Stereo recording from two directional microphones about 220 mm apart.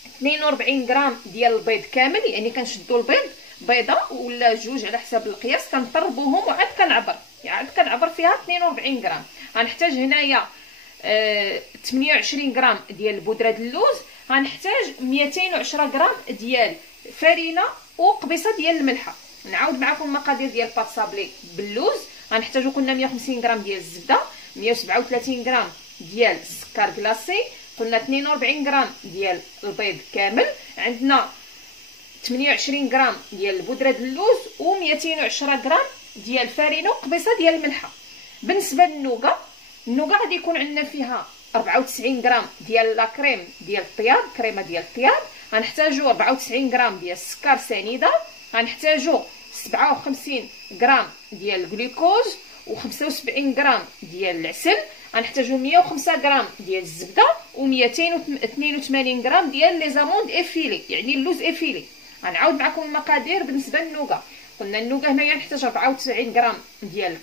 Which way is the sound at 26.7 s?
40° left (ahead or behind).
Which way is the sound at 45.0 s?
40° left (ahead or behind).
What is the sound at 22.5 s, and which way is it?
Speech, 40° left (ahead or behind).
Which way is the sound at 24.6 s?
40° left (ahead or behind).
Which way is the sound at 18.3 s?
40° left (ahead or behind).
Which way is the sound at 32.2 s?
45° left (ahead or behind).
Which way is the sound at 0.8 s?
40° left (ahead or behind).